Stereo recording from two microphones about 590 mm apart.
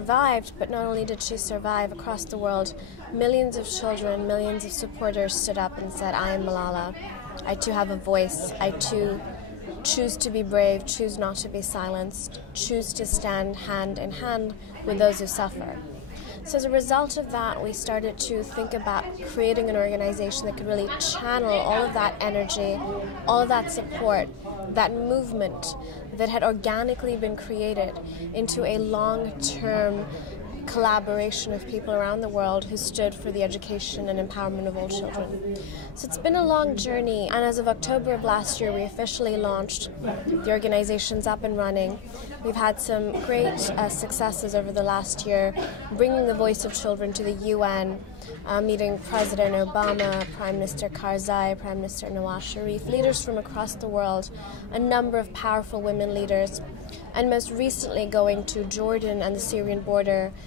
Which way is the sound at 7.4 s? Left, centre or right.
Left.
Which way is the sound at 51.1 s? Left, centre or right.
Left.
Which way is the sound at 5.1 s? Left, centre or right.
Left.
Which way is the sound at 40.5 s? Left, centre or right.
Left.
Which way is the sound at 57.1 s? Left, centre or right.
Left.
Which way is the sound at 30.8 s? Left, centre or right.
Left.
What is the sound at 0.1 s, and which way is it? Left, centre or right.
A woman's voice, left.